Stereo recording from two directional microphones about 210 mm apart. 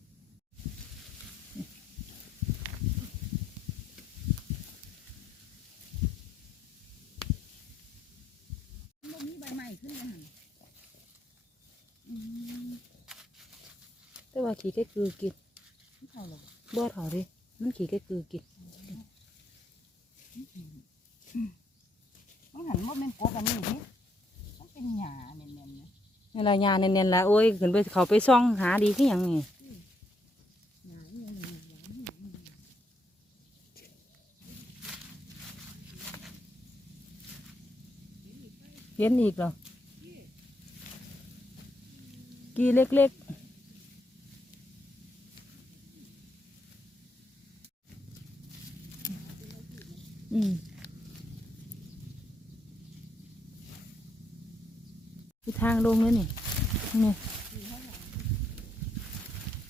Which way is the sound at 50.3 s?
Centre (ahead or behind).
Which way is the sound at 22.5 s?
35° left (ahead or behind).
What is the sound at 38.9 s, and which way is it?
Speech, 10° left (ahead or behind).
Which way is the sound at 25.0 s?
35° left (ahead or behind).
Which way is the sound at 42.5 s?
10° left (ahead or behind).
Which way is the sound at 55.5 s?
10° left (ahead or behind).